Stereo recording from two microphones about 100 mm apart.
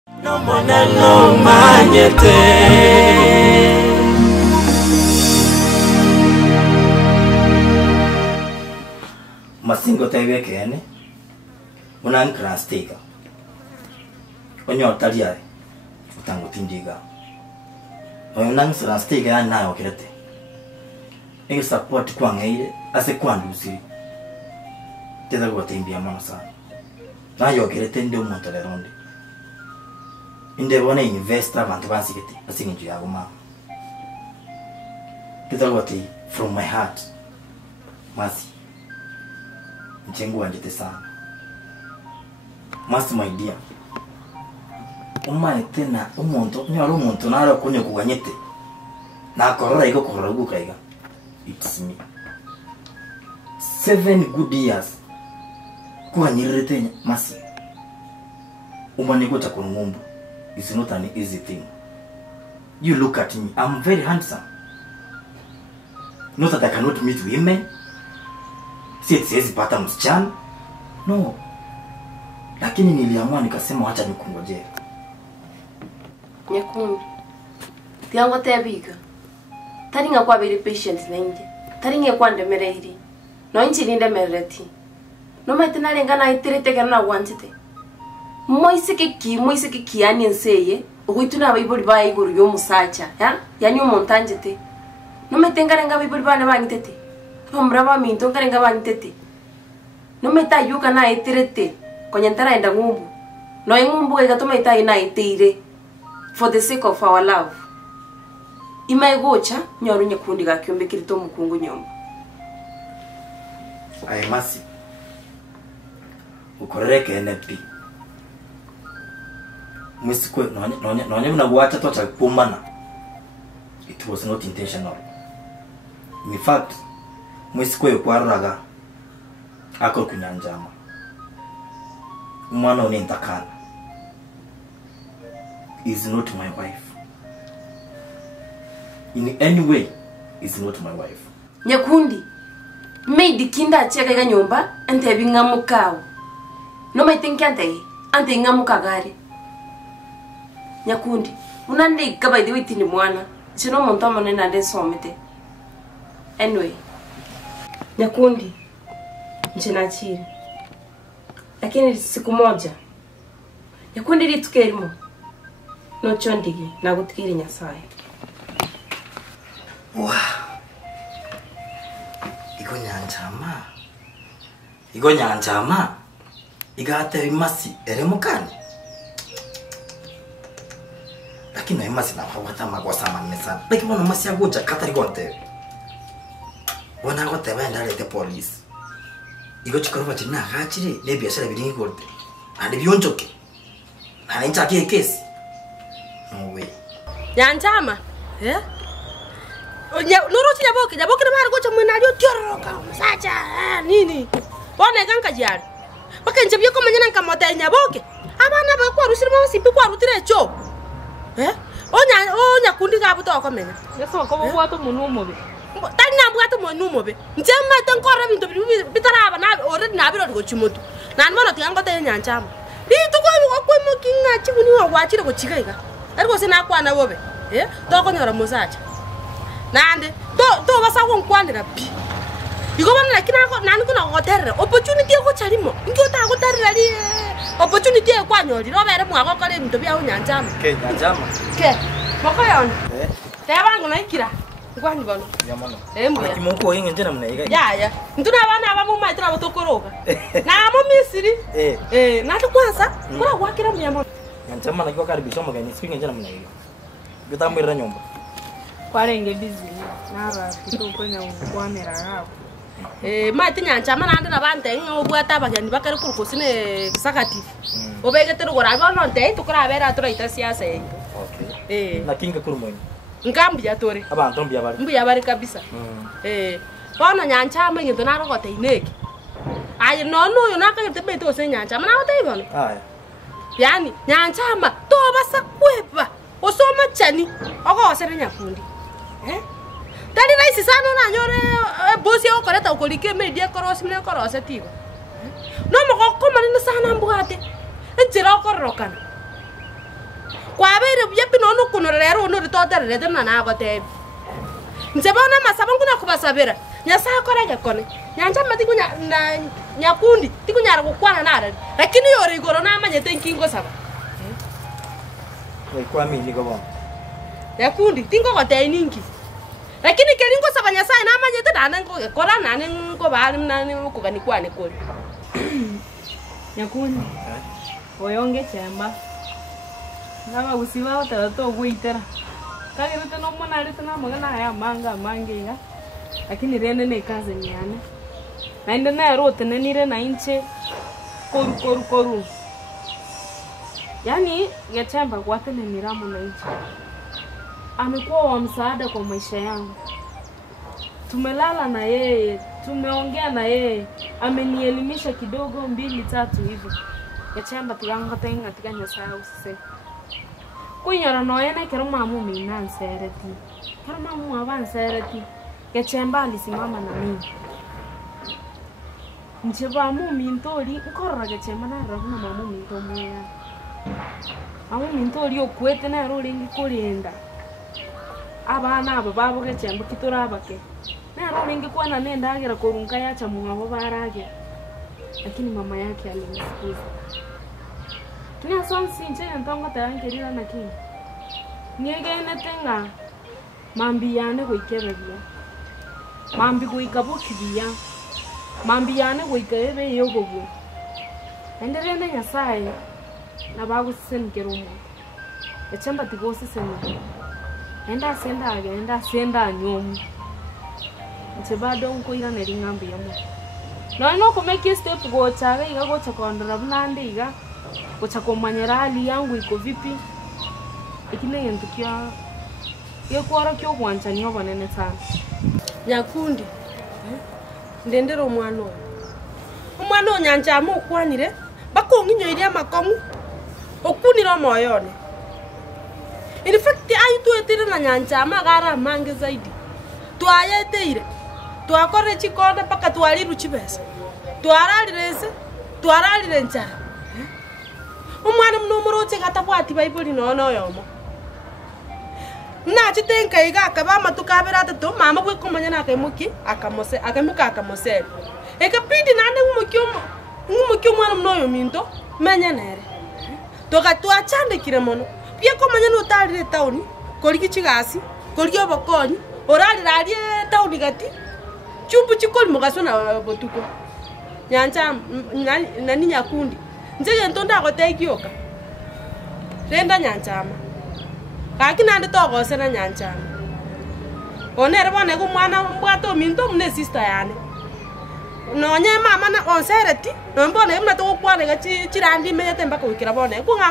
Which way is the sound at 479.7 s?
5° left (ahead or behind).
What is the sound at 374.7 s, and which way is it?
Speech, 25° left (ahead or behind).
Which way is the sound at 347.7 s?
25° left (ahead or behind).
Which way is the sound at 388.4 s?
25° left (ahead or behind).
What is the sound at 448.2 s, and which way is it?
A woman's voice, 5° left (ahead or behind).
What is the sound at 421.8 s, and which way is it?
Speech, 35° left (ahead or behind).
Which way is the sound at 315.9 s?
25° left (ahead or behind).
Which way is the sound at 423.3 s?
25° left (ahead or behind).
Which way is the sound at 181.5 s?
Centre (ahead or behind).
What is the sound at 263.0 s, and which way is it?
A woman's voice, 5° left (ahead or behind).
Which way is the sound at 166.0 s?
10° left (ahead or behind).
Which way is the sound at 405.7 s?
25° left (ahead or behind).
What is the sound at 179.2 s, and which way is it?
Music, centre (ahead or behind).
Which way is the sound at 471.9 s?
5° left (ahead or behind).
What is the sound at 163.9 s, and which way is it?
A woman's voice, 5° left (ahead or behind).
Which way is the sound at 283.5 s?
5° left (ahead or behind).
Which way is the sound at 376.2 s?
25° left (ahead or behind).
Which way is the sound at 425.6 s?
5° left (ahead or behind).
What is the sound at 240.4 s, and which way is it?
Speech, 10° left (ahead or behind).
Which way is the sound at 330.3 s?
25° left (ahead or behind).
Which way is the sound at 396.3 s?
25° left (ahead or behind).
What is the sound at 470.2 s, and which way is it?
Music, 5° left (ahead or behind).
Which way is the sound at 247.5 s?
Centre (ahead or behind).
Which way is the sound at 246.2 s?
20° left (ahead or behind).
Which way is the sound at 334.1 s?
25° left (ahead or behind).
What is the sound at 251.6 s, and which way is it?
Speech, 20° left (ahead or behind).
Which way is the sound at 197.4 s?
5° left (ahead or behind).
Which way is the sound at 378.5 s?
30° left (ahead or behind).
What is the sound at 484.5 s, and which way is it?
Speech, 5° left (ahead or behind).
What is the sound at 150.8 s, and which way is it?
A woman's voice, centre (ahead or behind).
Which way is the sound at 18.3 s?
55° left (ahead or behind).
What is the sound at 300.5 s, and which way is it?
Speech, 5° left (ahead or behind).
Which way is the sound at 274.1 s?
20° left (ahead or behind).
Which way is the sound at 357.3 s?
20° left (ahead or behind).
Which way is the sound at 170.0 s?
10° left (ahead or behind).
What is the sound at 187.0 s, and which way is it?
Speech, centre (ahead or behind).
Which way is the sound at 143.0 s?
10° left (ahead or behind).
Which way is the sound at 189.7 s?
Centre (ahead or behind).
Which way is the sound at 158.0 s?
10° left (ahead or behind).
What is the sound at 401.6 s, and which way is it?
A woman's voice, 30° left (ahead or behind).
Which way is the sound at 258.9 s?
15° left (ahead or behind).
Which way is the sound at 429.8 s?
5° left (ahead or behind).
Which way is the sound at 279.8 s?
5° left (ahead or behind).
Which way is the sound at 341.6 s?
20° left (ahead or behind).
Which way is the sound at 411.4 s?
25° left (ahead or behind).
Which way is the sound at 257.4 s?
20° left (ahead or behind).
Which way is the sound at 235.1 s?
Centre (ahead or behind).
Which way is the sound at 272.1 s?
20° left (ahead or behind).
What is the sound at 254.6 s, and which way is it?
Speech, 20° left (ahead or behind).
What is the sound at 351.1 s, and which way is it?
A woman's voice, 25° left (ahead or behind).